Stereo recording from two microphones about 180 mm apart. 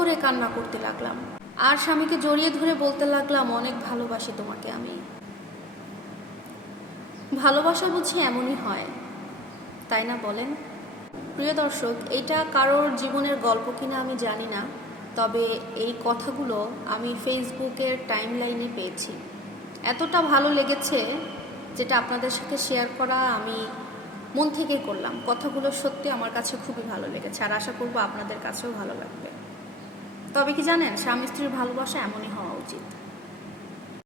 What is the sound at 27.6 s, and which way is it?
A woman's voice, 15° right (ahead or behind).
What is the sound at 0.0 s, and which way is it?
A woman's voice, 15° right (ahead or behind).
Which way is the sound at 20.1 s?
15° right (ahead or behind).